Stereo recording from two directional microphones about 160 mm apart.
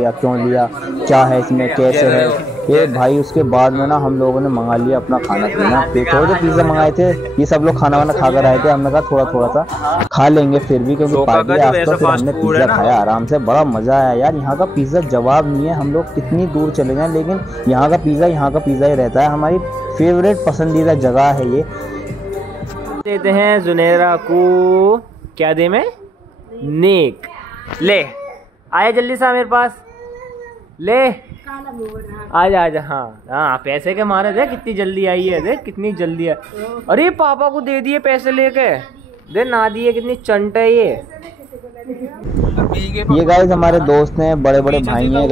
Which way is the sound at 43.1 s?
Centre (ahead or behind).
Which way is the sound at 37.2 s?
40° right (ahead or behind).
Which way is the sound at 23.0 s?
15° right (ahead or behind).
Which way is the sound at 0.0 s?
Centre (ahead or behind).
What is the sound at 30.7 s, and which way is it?
Speech, 15° right (ahead or behind).